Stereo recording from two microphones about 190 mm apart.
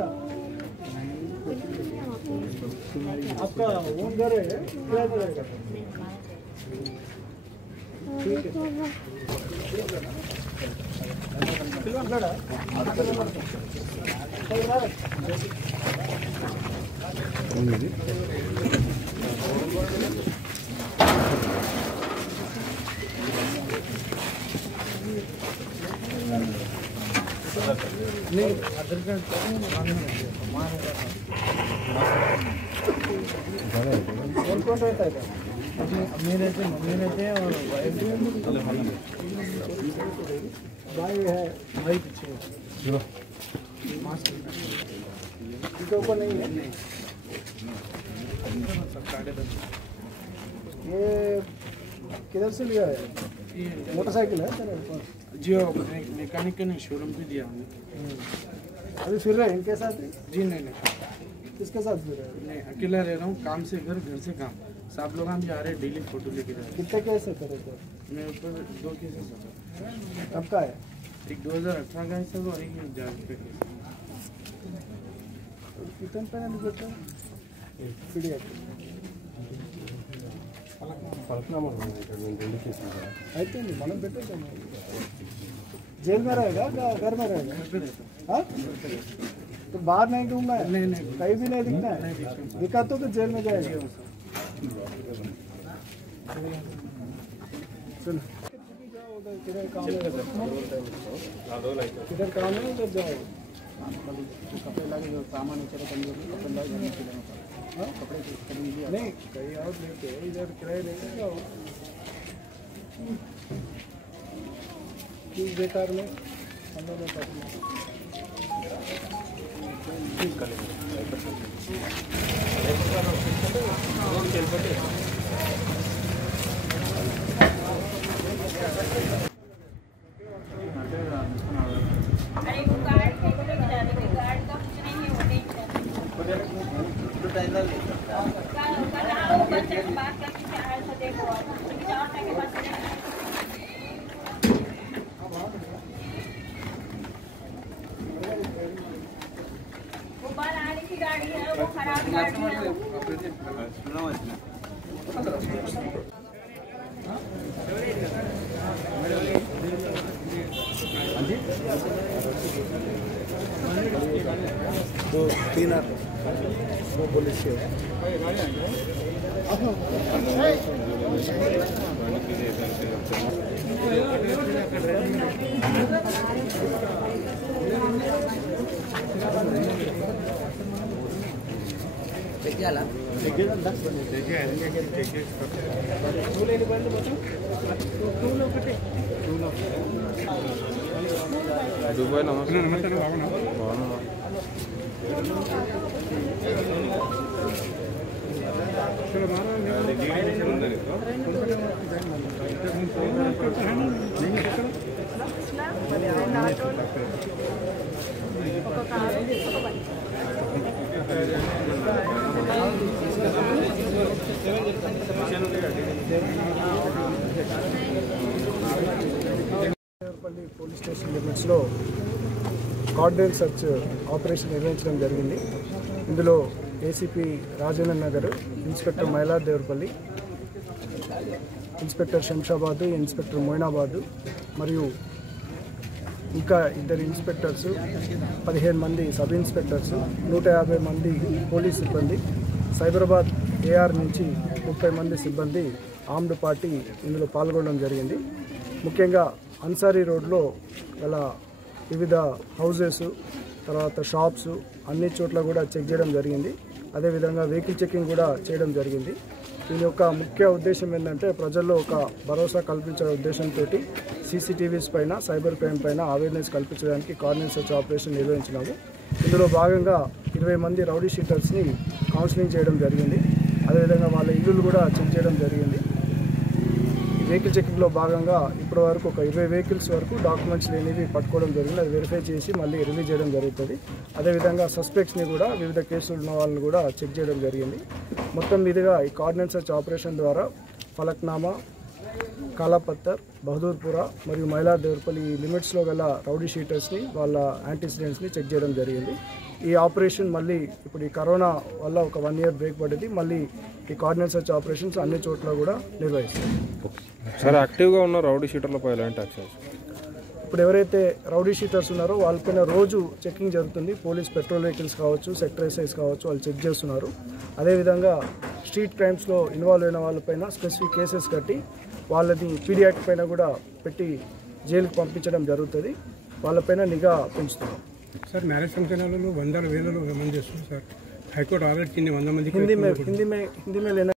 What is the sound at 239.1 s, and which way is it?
Speech, 10° right (ahead or behind).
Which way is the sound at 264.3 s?
10° right (ahead or behind).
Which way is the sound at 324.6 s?
10° right (ahead or behind).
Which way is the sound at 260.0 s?
5° right (ahead or behind).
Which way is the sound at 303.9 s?
5° right (ahead or behind).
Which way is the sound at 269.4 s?
10° right (ahead or behind).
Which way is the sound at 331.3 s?
60° right (ahead or behind).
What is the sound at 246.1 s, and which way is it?
Speech, 10° right (ahead or behind).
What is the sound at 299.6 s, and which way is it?
Speech, 10° right (ahead or behind).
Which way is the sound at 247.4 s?
10° right (ahead or behind).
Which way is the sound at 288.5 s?
10° right (ahead or behind).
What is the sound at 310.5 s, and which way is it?
Speech, 5° right (ahead or behind).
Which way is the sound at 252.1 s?
10° right (ahead or behind).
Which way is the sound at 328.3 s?
60° right (ahead or behind).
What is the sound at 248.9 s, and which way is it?
Speech, 10° right (ahead or behind).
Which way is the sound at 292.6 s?
10° right (ahead or behind).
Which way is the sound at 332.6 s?
10° right (ahead or behind).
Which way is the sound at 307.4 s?
10° left (ahead or behind).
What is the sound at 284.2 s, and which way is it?
Speech, 5° right (ahead or behind).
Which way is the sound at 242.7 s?
5° right (ahead or behind).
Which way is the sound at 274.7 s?
10° right (ahead or behind).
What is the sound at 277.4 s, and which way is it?
Speech, 5° right (ahead or behind).